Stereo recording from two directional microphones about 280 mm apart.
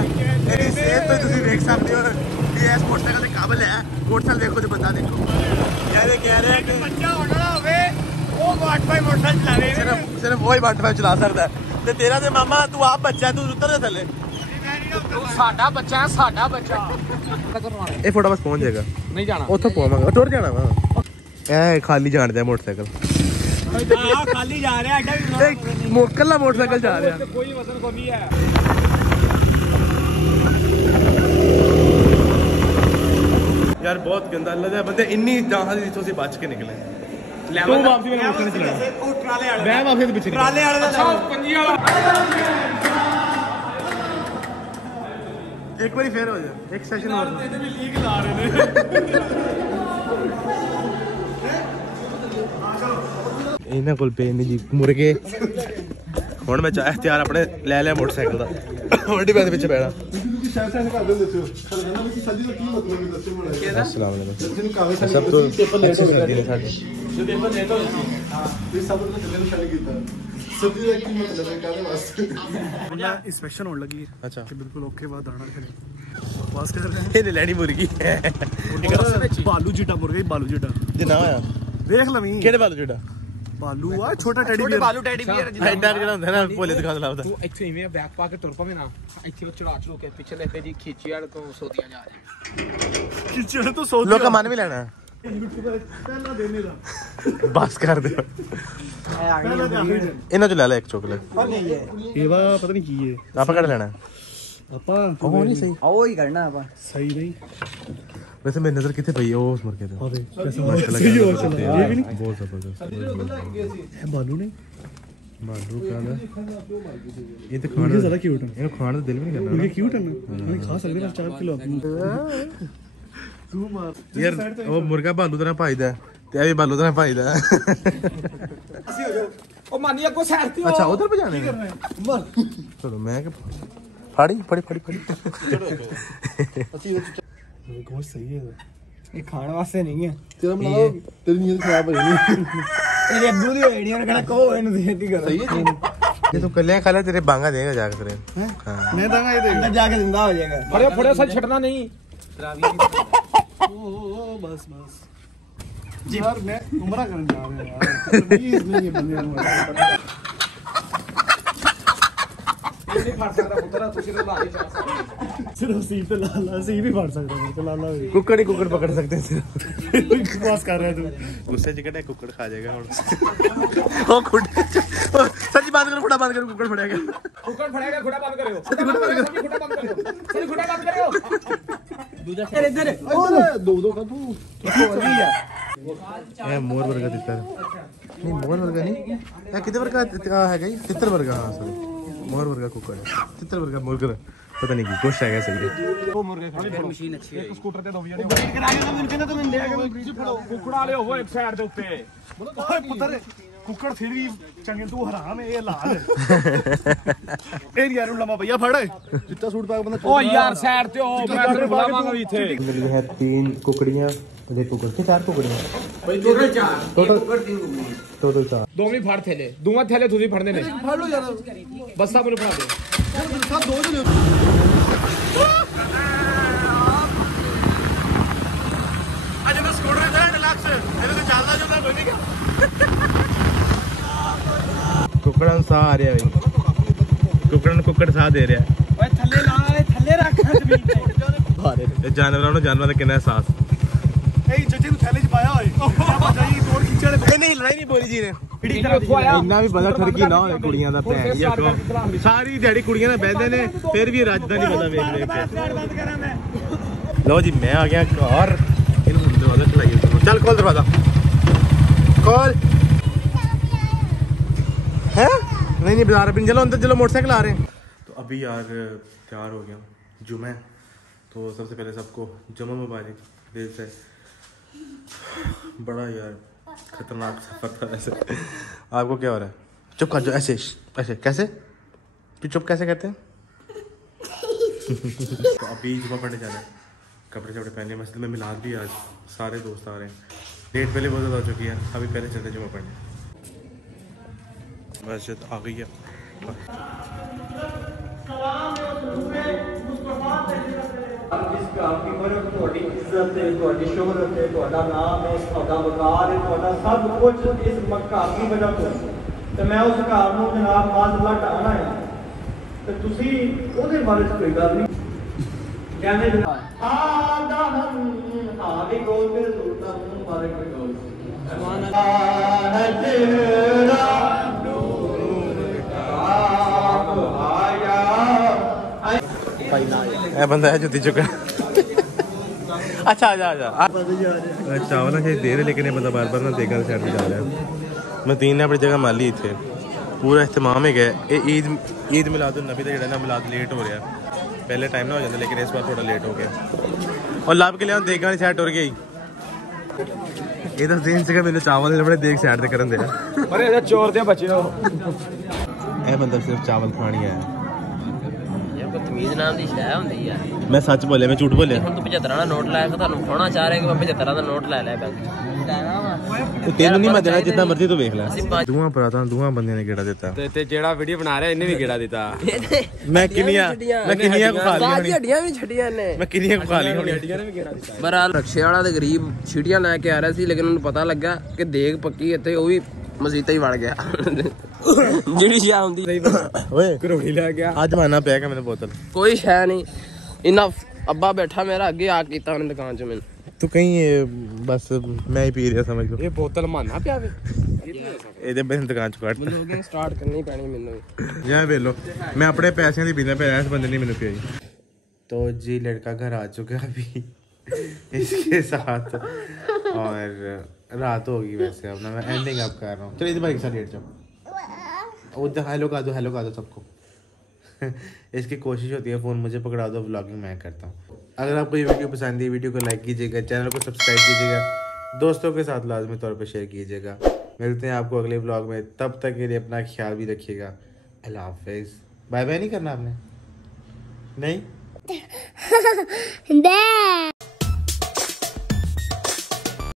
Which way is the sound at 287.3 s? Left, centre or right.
Centre.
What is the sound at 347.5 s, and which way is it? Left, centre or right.
A man's voice, centre.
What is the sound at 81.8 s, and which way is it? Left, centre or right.
Speech, centre.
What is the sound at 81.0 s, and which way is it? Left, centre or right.
Speech, right.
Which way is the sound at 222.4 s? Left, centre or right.
Centre.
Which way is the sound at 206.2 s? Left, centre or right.
Centre.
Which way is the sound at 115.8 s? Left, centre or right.
Centre.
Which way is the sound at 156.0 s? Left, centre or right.
Centre.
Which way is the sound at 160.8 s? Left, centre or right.
Centre.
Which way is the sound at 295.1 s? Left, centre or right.
Centre.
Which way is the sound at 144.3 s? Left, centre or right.
Right.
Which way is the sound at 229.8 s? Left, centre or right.
Centre.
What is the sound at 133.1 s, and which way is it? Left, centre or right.
A man's voice, centre.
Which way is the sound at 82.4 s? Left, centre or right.
Right.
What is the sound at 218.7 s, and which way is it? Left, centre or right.
A man's voice, left.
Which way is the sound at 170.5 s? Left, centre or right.
Right.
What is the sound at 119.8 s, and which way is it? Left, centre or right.
Speech, left.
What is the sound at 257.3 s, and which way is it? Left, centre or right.
Vehicle, centre.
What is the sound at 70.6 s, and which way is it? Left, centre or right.
Speech, centre.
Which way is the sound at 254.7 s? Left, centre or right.
Centre.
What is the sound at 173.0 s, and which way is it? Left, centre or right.
A woman's voice, right.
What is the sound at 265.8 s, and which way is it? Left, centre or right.
Speech, centre.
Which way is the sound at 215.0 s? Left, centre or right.
Right.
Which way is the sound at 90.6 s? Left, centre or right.
Centre.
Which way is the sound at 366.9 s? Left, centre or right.
Centre.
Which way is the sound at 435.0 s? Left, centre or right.
Centre.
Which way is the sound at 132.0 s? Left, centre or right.
Right.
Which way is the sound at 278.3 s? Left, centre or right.
Centre.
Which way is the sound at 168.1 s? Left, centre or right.
Centre.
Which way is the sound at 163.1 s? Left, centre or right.
Centre.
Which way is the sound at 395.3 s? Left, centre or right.
Centre.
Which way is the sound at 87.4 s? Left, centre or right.
Left.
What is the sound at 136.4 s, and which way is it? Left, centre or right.
A man's voice, centre.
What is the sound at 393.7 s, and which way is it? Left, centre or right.
Speech, right.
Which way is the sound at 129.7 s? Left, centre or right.
Right.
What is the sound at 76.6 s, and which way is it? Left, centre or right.
Speech, centre.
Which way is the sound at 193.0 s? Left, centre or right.
Centre.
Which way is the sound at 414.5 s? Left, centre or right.
Centre.